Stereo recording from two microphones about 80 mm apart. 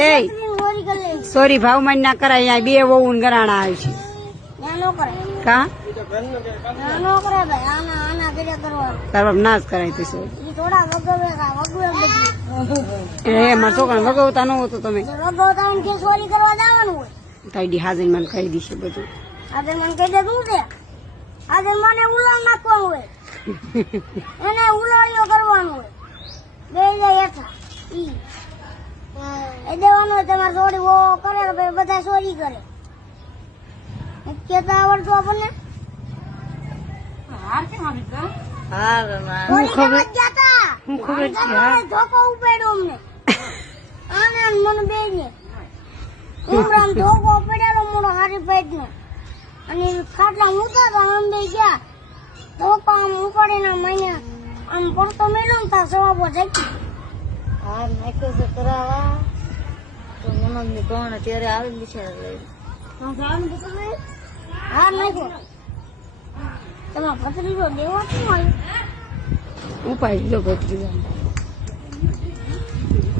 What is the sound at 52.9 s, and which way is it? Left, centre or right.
Speech, left.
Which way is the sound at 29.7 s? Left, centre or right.
Left.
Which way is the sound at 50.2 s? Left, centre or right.
Left.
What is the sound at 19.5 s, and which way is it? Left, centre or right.
Speech, left.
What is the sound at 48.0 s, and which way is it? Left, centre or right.
Speech, left.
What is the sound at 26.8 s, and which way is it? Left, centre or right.
Speech, left.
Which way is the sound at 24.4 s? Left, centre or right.
Left.